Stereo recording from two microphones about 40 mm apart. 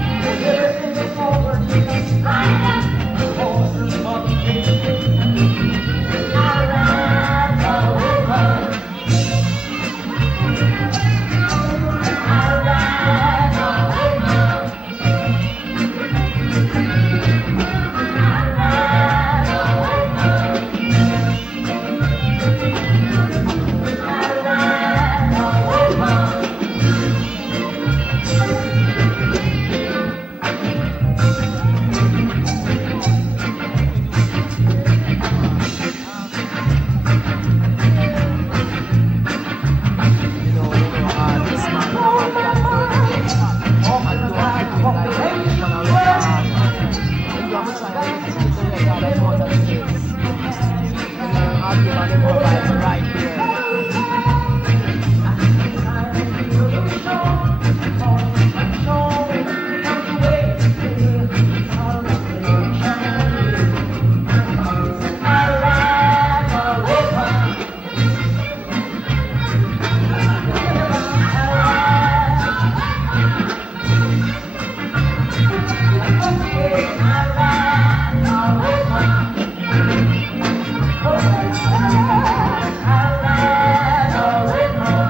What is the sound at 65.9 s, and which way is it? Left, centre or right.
Music, right.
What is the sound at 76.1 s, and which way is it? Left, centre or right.
Music, right.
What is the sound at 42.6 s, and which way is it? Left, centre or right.
Music, right.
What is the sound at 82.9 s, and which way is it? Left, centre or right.
Music, right.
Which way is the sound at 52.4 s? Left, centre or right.
Centre.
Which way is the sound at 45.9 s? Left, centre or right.
Centre.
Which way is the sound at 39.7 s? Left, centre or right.
Right.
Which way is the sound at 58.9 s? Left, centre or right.
Right.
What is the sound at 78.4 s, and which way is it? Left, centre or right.
Music, right.